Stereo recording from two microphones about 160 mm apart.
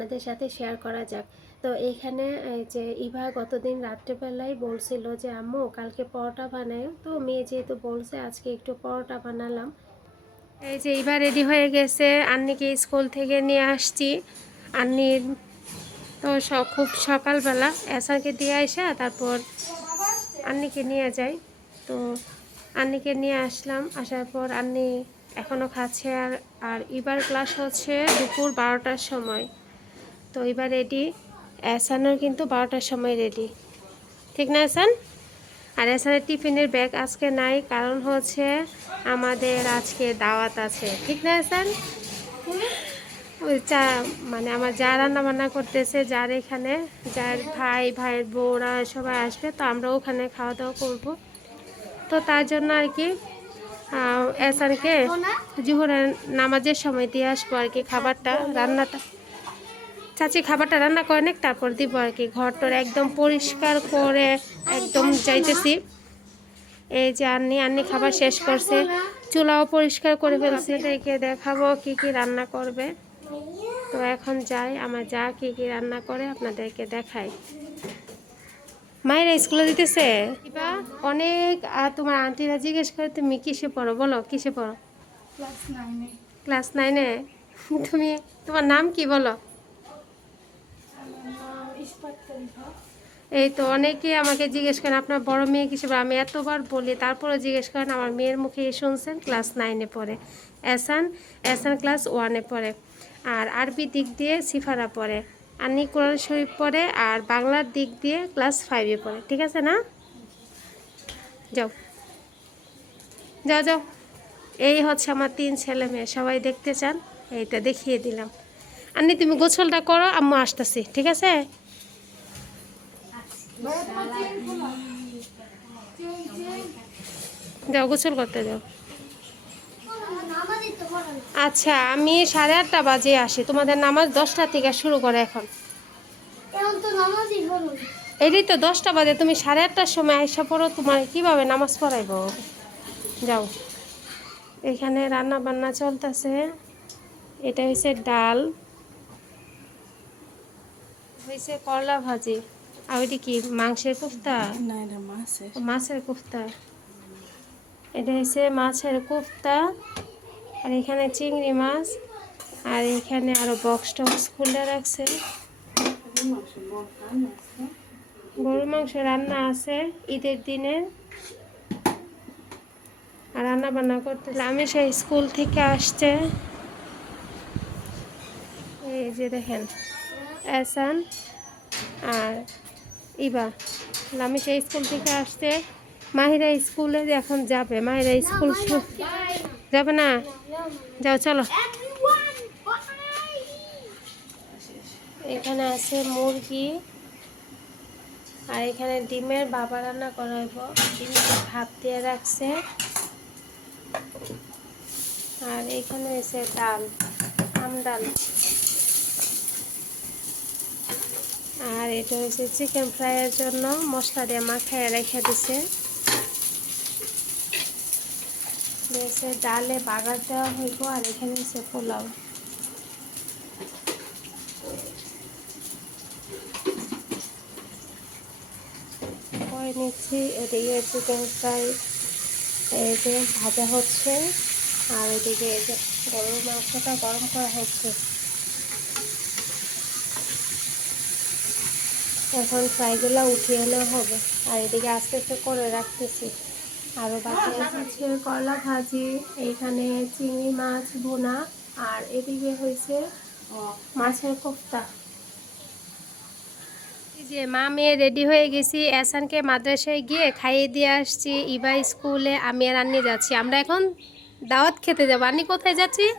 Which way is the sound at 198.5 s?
5° left (ahead or behind).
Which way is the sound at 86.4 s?
5° left (ahead or behind).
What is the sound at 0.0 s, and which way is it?
Speech, 20° right (ahead or behind).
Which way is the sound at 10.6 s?
Centre (ahead or behind).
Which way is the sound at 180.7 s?
Centre (ahead or behind).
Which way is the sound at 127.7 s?
Centre (ahead or behind).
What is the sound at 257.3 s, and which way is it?
A woman's voice, 5° right (ahead or behind).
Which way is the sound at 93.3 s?
5° left (ahead or behind).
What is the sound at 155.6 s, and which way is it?
Speech, 10° left (ahead or behind).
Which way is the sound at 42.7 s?
5° right (ahead or behind).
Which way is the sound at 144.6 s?
10° left (ahead or behind).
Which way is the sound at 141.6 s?
15° left (ahead or behind).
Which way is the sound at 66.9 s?
Centre (ahead or behind).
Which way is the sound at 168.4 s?
5° left (ahead or behind).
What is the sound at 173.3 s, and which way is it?
A woman's voice, centre (ahead or behind).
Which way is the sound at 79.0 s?
5° left (ahead or behind).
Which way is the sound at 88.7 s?
Centre (ahead or behind).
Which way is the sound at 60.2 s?
5° right (ahead or behind).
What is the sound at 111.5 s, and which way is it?
A woman's voice, centre (ahead or behind).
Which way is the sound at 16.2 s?
10° right (ahead or behind).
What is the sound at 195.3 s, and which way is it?
Speech, centre (ahead or behind).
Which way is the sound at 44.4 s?
Centre (ahead or behind).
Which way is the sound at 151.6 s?
Centre (ahead or behind).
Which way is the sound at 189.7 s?
Centre (ahead or behind).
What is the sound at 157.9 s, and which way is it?
A woman's voice, centre (ahead or behind).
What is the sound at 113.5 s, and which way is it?
A woman's voice, 5° left (ahead or behind).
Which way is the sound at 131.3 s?
5° right (ahead or behind).